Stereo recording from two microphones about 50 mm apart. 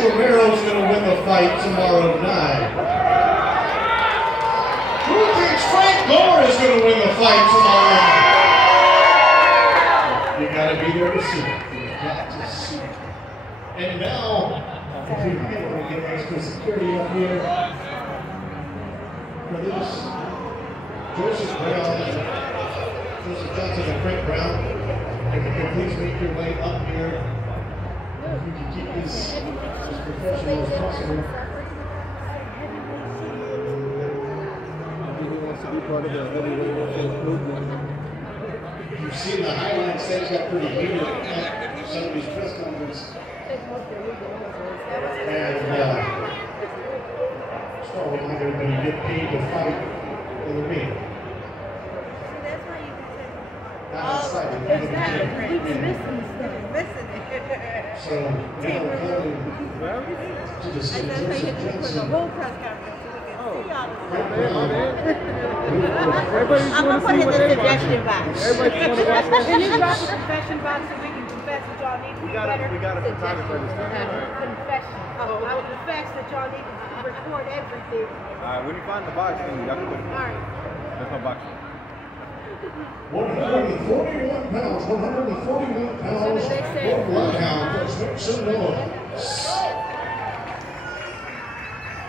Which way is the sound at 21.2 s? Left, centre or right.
Centre.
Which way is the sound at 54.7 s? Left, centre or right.
Centre.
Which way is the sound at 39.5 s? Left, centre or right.
Centre.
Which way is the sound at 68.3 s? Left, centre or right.
Centre.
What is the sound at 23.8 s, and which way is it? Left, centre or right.
Speech, centre.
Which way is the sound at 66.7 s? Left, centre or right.
Centre.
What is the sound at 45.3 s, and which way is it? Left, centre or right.
A man's voice, centre.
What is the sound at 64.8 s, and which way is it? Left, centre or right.
Speech, left.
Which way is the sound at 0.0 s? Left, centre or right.
Centre.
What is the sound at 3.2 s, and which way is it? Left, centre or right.
Run, centre.